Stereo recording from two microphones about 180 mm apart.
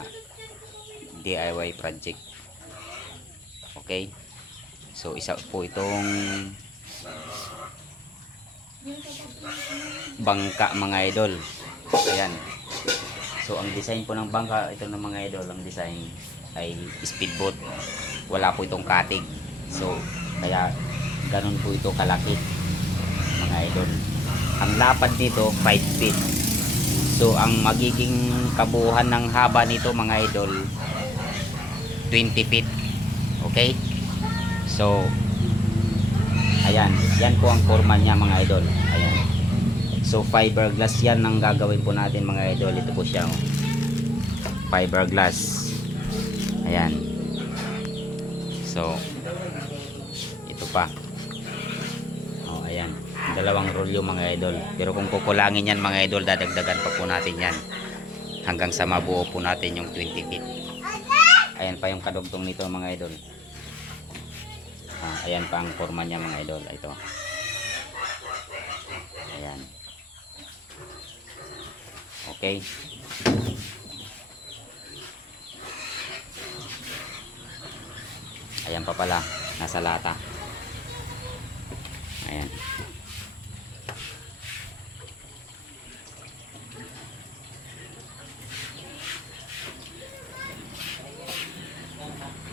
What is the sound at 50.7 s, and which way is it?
Speech, 15° left (ahead or behind).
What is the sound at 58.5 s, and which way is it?
Speech, 20° right (ahead or behind).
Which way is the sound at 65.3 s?
30° left (ahead or behind).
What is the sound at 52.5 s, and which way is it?
Music, 30° left (ahead or behind).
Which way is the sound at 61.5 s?
15° left (ahead or behind).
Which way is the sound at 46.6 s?
15° left (ahead or behind).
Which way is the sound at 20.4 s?
20° left (ahead or behind).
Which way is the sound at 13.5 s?
15° left (ahead or behind).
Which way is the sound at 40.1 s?
20° left (ahead or behind).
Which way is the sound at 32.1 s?
Centre (ahead or behind).